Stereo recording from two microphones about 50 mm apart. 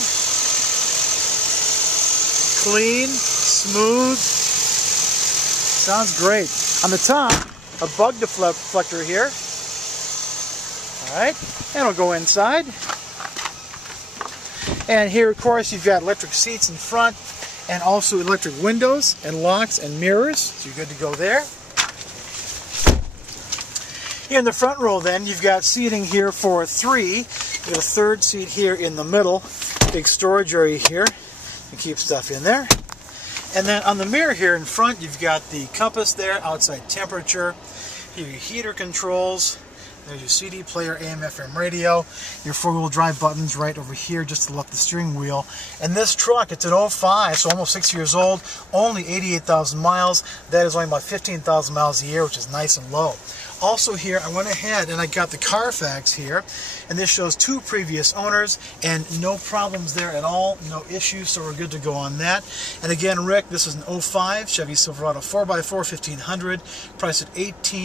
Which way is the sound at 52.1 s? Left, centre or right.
Centre.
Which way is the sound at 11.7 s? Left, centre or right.
Centre.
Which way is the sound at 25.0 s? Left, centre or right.
Left.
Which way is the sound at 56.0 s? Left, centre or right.
Left.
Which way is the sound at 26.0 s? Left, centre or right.
Left.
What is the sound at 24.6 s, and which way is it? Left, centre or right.
Speech, left.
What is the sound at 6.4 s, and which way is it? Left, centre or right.
Speech, centre.